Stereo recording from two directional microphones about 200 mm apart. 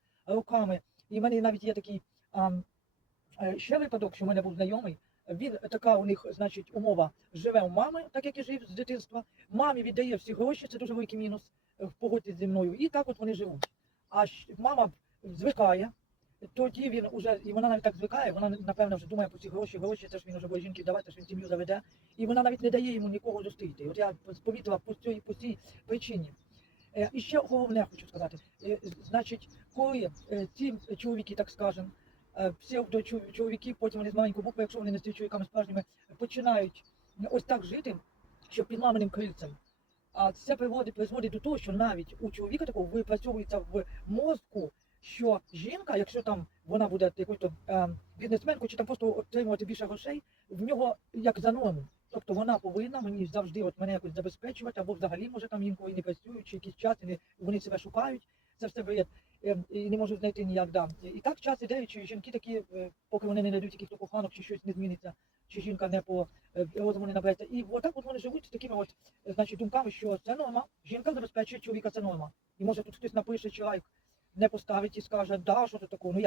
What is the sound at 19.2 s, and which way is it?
Speech, 35° left (ahead or behind).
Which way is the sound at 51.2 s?
25° left (ahead or behind).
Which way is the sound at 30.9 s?
25° left (ahead or behind).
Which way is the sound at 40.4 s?
25° left (ahead or behind).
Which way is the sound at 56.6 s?
30° left (ahead or behind).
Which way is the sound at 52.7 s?
25° left (ahead or behind).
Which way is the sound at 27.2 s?
25° left (ahead or behind).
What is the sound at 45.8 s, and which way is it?
Speech, 25° left (ahead or behind).